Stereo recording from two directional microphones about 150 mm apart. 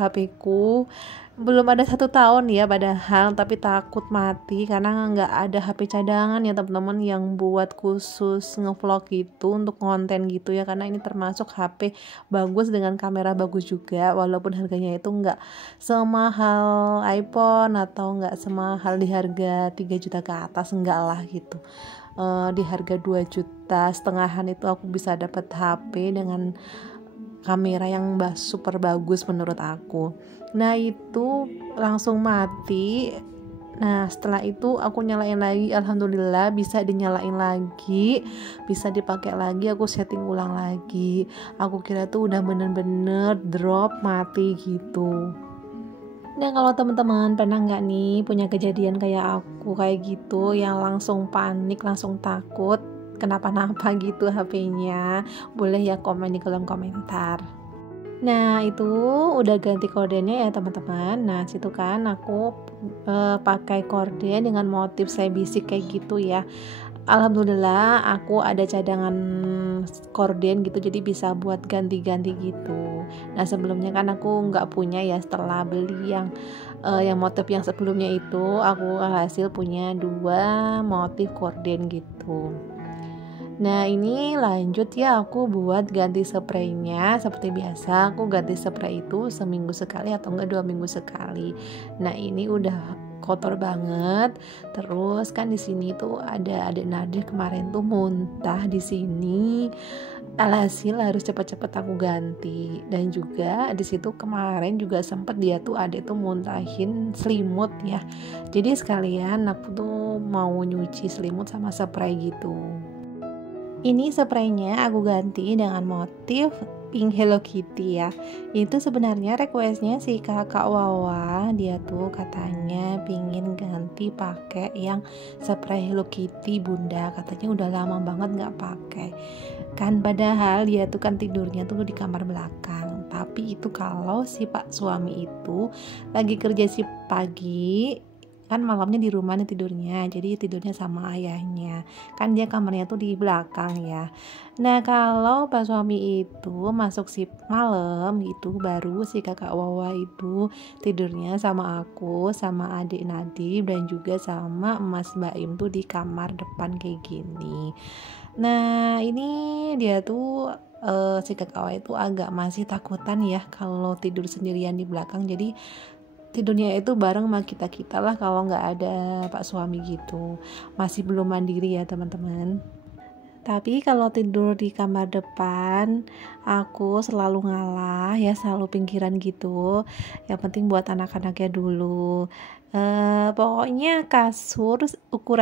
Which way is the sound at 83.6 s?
35° right (ahead or behind).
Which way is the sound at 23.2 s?
35° right (ahead or behind).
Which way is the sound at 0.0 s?
40° right (ahead or behind).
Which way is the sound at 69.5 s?
25° right (ahead or behind).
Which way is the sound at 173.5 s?
45° right (ahead or behind).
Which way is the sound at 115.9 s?
40° right (ahead or behind).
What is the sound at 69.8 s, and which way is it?
A woman's voice, 40° right (ahead or behind).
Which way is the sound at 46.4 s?
35° right (ahead or behind).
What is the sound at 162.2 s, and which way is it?
A woman's voice, 40° right (ahead or behind).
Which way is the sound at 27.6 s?
35° right (ahead or behind).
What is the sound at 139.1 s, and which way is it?
A woman's voice, 35° right (ahead or behind).